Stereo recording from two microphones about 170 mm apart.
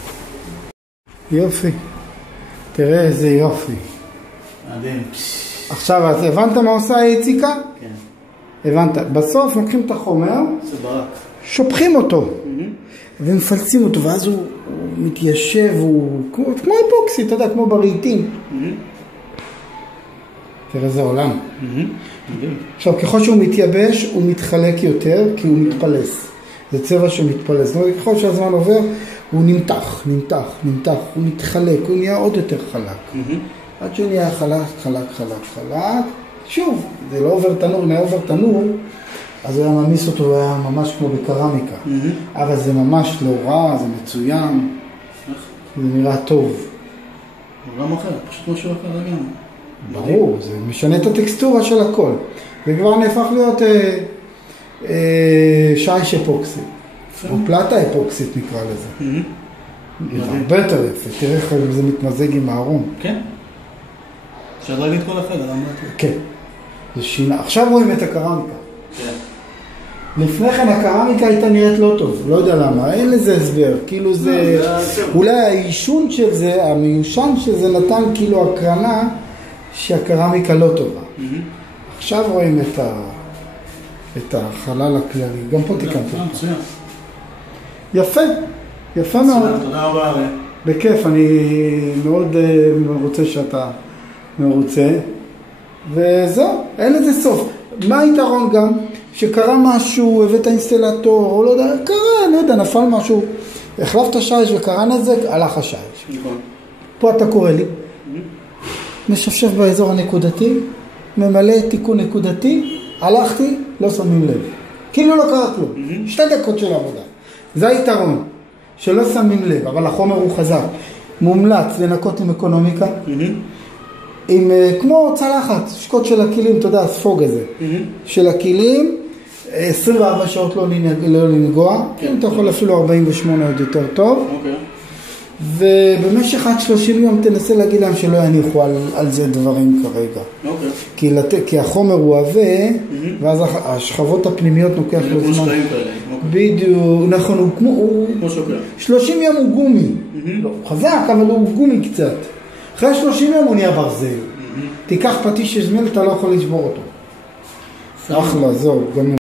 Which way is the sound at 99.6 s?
20° right (ahead or behind).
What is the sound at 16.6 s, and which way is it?
A woman's voice, 5° right (ahead or behind).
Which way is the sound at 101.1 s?
20° right (ahead or behind).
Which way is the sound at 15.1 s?
35° left (ahead or behind).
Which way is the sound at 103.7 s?
25° right (ahead or behind).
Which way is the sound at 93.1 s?
Centre (ahead or behind).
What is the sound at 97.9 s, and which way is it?
Speech, 5° right (ahead or behind).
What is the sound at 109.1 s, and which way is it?
Speech, 20° right (ahead or behind).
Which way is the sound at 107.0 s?
20° right (ahead or behind).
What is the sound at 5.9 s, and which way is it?
A woman's voice, 10° right (ahead or behind).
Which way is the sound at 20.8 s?
5° right (ahead or behind).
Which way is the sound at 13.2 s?
15° left (ahead or behind).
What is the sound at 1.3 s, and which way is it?
A woman's voice, 5° left (ahead or behind).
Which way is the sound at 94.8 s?
Centre (ahead or behind).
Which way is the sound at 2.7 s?
5° right (ahead or behind).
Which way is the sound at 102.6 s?
Centre (ahead or behind).